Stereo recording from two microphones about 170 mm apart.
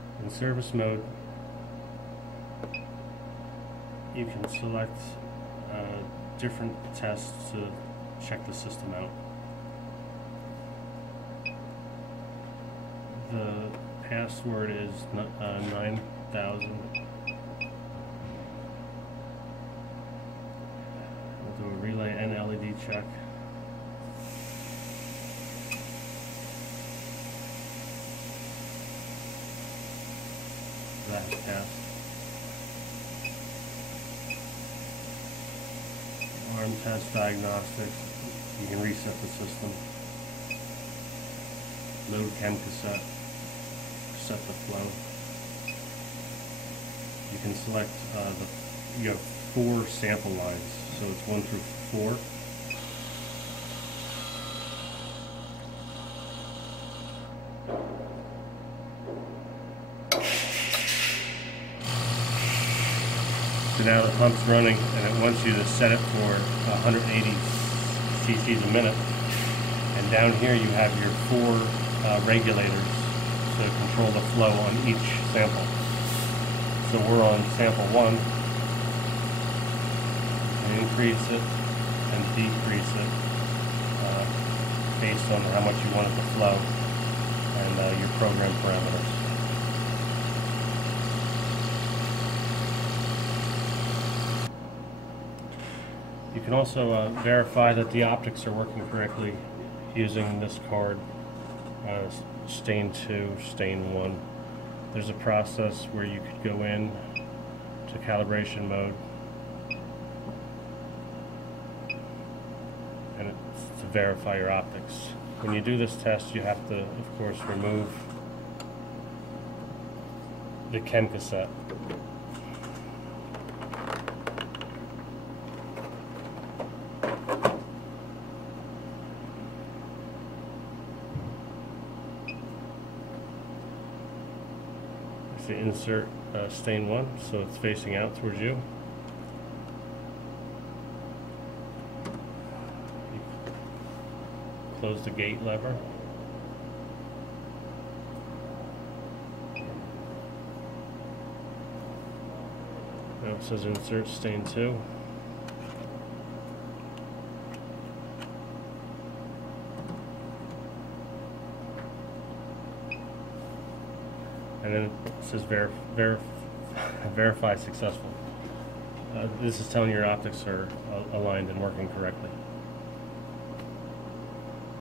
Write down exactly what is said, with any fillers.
In service mode, you can select uh, different tests to check the system out. The password is uh, nine thousand. We'll do a relay and L E D check. That has passed. Alarm test diagnostics. You can reset the system. Load chem cassette. Set the flow. You can select uh, the you have four sample lines, so it's one through four. So now the pump's running, and it wants you to set it for one hundred eighty c c a minute. And down here you have your four uh, regulators to control the flow on each sample. So we're on sample one. Increase it and decrease it uh, based on how much you want it to flow and uh, your program parameters. You can also uh, verify that the optics are working correctly using this card, uh, stain two, stain one. There's a process where you could go in to calibration mode, and it's to verify your optics. When you do this test, you have to, of course, remove the chem cassette. To insert uh, stain one, so it's facing out towards you. You close the gate lever. Now it says insert stain two. And then it says verif verif verify successful. Uh, this is telling your optics are uh, aligned and working correctly.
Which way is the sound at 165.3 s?
55° right (ahead or behind).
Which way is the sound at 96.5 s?
60° right (ahead or behind).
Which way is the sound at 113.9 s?
55° right (ahead or behind).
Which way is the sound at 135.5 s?
50° right (ahead or behind).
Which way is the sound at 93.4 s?
Centre (ahead or behind).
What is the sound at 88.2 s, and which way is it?
Speech, 55° right (ahead or behind).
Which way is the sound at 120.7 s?
45° right (ahead or behind).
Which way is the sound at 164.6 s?
55° right (ahead or behind).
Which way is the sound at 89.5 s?
10° left (ahead or behind).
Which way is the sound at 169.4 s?
55° right (ahead or behind).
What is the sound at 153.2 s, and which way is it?
Speech, 55° right (ahead or behind).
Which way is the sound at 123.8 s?
5° right (ahead or behind).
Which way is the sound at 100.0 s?
50° right (ahead or behind).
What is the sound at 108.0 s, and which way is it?
Speech, 55° right (ahead or behind).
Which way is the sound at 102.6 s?
55° right (ahead or behind).